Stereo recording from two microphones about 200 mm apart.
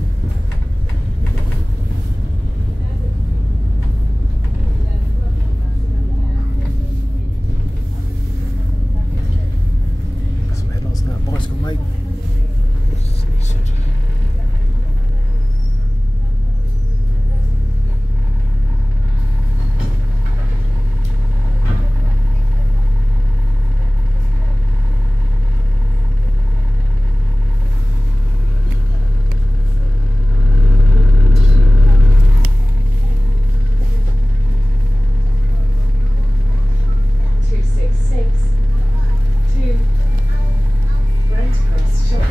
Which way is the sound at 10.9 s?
20° left (ahead or behind).